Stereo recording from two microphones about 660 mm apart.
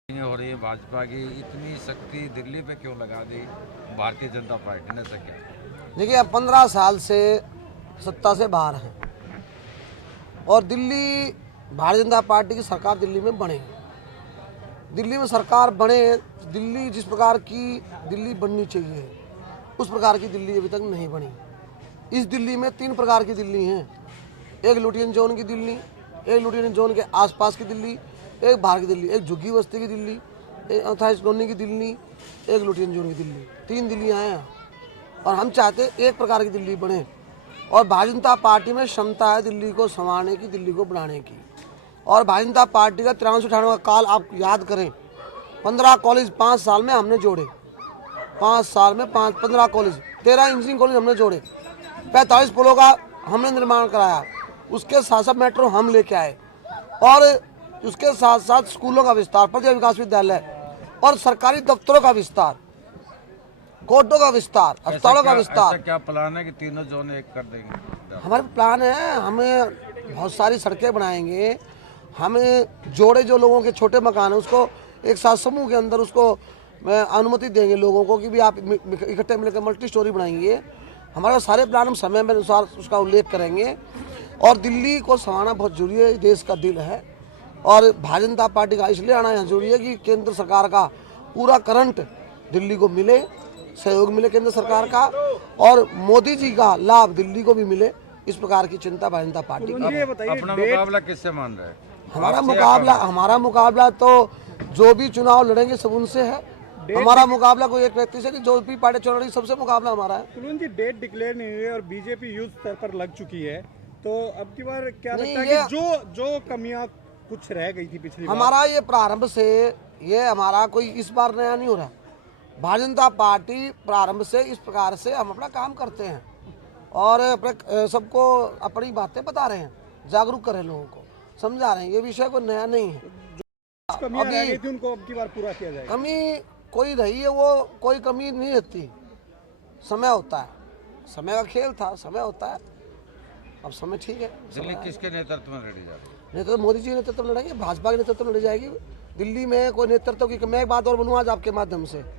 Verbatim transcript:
हो रही है भाजपा की, इतनी शक्ति दिल्ली पे क्यों लगा दी भारतीय जनता पार्टी ने? क्या देखिए, अब पंद्रह साल से सत्ता से बाहर है और दिल्ली भारतीय जनता पार्टी की सरकार दिल्ली में बने, दिल्ली में सरकार बने, दिल्ली जिस प्रकार की दिल्ली बननी चाहिए उस प्रकार की दिल्ली अभी तक नहीं बनी। इस दिल्ली में तीन प्रकार की दिल्ली हैं, एक लुटियन जोन की दिल्ली, एक लुटियन जोन के आसपास की दिल्ली, एक बाहर की दिल्ली, एक झुग्गी बस्ती की दिल्ली, एक अट्ठाईस कॉलोनी की दिल्ली, एक लुटियन जोन की दिल्ली, तीन दिल्लियाँ हैं और हम चाहते एक प्रकार की दिल्ली बने। और भारतीय जनता पार्टी में क्षमता है दिल्ली को संवारने की, दिल्ली को बढ़ाने की। और भारतीय जनता पार्टी का तिरानवे अठानवे का काल आप याद करें, पंद्रह कॉलेज पाँच साल में हमने जोड़े, पाँच साल में पाँच पंद्रह कॉलेज, तेरह इंजीनियरिंग कॉलेज हमने जोड़े, पैंतालीस पुलों का हमने निर्माण कराया, उसके साथ साथ मेट्रो हम लेके आए और उसके साथ साथ स्कूलों का विस्तार, प्रतिभा विकास विद्यालय और सरकारी दफ्तरों का विस्तार, कोर्टों का विस्तार, अस्पतालों का विस्तार। क्या प्लान है कि तीनों जोन एक कर देंगे? हमारे प्लान है, हमें बहुत सारी सड़कें बनाएंगे, हमें जोड़े जो लोगों के छोटे मकान है उसको एक साथ समूह के अंदर उसको अनुमति देंगे लोगों को कि भी आप इकट्ठे मिलकर मल्टी स्टोरी बनाएंगे। हमारे सारे प्लान हम समय में अनुसार उसका उल्लेख करेंगे और दिल्ली को संभालना बहुत जरूरी है, देश का दिल है और भारतीय जनता पार्टी का इसलिए आना जरूरी है कि केंद्र सरकार का पूरा करंट दिल्ली को मिले, सहयोग मिले केंद्र सरकार का और मोदी जी का लाभ दिल्ली को भी मिले, इस प्रकार की चिंता भारतीय जनता पार्टी की। अपना मुकाबला किससे मान रहे हैं? हमारा मुकाबला हमारा मुकाबला तो जो भी चुनाव लड़ेंगे सब उनसे है। हमारा मुकाबला कोई एक व्यक्ति से नहीं, जो भी पार्टी चुनाव लड़ी सबसे मुकाबला हमारा है। कुलवंत जी, डेट डिक्लेयर नहीं हुई और बीजेपी युद्ध स्तर पर लग चुकी है, तो अब की बार क्या लगता है कि जो जो कमियां कुछ रह गई थी पिछली बार? हमारा ये प्रारंभ से ये हमारा कोई इस बार नया नहीं हो रहा। भारतीय जनता पार्टी प्रारंभ से इस प्रकार से हम अपना काम करते हैं और अपने सबको अपनी बातें बता रहे हैं, जागरूक कर रहे हैं, लोगों को समझा रहे हैं, ये विषय कोई नया नहीं है। कमियां रह गई थी उनको अब की बार पूरा किया जाएगा। कमी कोई रही है, वो कोई कमी नहीं रहती, समय होता है, समय का खेल था, समय होता है, अब समय ठीक है। दिल्ली किसके नेतृत्व में लड़ी जाएगी? नेतृत्व मोदी जी के नेतृत्व में लड़ेंगे, भाजपा के नेतृत्व में लड़ी जाएगी दिल्ली में। कोई नेतृत्व की मैं एक बात और बोलूँ आज आपके माध्यम से,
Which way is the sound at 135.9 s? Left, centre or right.
Right.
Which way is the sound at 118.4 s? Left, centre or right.
Right.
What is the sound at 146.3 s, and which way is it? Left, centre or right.
A man's voice, right.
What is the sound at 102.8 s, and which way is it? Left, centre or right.
A man's voice, right.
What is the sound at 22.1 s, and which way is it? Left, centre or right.
A man's voice, right.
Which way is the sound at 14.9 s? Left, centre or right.
Right.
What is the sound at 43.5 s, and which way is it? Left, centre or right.
Speech, right.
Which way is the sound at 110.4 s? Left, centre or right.
Centre.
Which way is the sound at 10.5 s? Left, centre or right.
Right.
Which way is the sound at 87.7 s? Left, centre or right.
Right.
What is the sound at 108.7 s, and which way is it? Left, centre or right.
A man's voice, right.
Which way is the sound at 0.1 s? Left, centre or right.
Left.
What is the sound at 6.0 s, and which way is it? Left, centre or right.
Speech, right.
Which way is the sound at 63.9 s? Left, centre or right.
Right.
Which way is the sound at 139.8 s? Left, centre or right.
Right.